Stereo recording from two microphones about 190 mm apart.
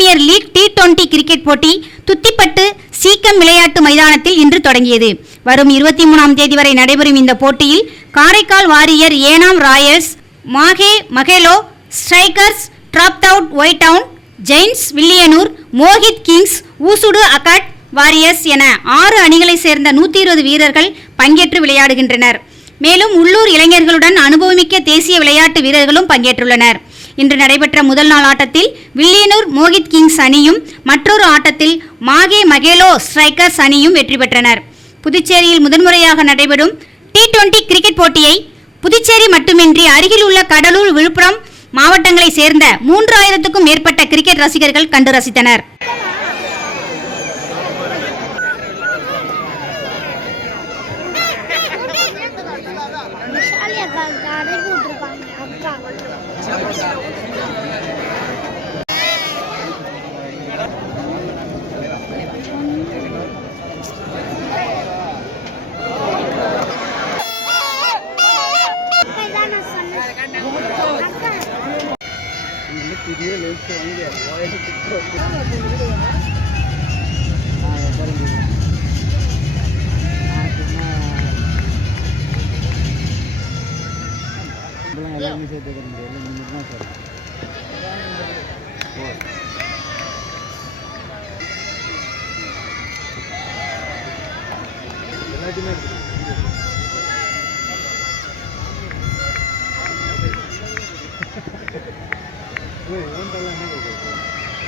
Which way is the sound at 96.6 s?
40° left (ahead or behind).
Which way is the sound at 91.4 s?
60° right (ahead or behind).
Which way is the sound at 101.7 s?
5° right (ahead or behind).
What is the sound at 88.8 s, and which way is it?
Run, 60° right (ahead or behind).